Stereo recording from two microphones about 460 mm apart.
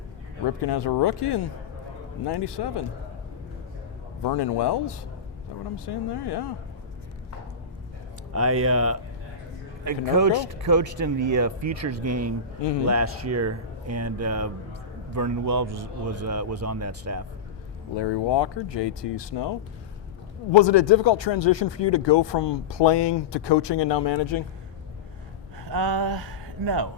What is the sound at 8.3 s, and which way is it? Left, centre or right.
Speech, right.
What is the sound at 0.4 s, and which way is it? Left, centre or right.
Speech, left.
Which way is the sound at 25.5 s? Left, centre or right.
Right.